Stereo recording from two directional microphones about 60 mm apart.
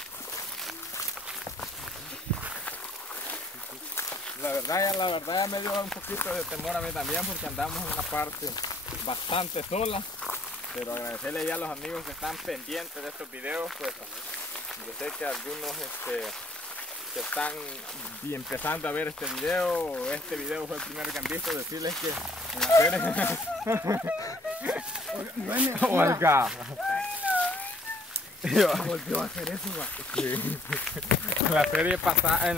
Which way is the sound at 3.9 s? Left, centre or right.
Left.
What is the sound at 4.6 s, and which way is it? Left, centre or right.
Speech, left.